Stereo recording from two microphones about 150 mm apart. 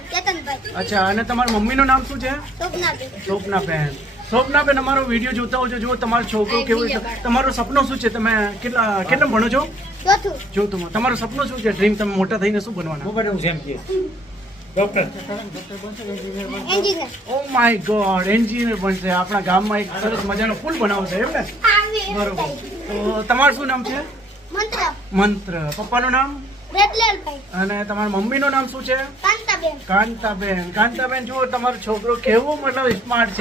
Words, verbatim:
કેતનભાઈ. અચ્છા, અને તમારા મમ્મીનું નામ શું છે? શોભનાબેન. શોભનાબેન. શોભનાબેન, અમારો વિડીયો જોતા હોય જો તમારો છોકરો કેવું, તમારું સપનું શું છે? તમે કેટલા કેટલા ભણો છો? ચોથું. ચોથું. તમારું સપનું શું છે? ડ્રીમ તમે મોટા થઈને શું બનવાના? હું બનવું છે એમ કે doctor. Oh my God, engineer બનશે. આપણા ગામમાં એક સરસ મજાનો પુલ બનાવશે એમ ને? બરોબર. તો તમારું શું નામ છે? મંત્ર. મંત્ર. પપ્પાનું નામ? બ્રજલાલભાઈ. અને તમારા મમ્મીનું નામ શું છે? કાંતાબેન. કાંતાબેન. કાંતાબેન, જુઓ તમારો છોકરો કેવો મતલબ સ્માર્ટ છે.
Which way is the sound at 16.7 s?
30° left (ahead or behind).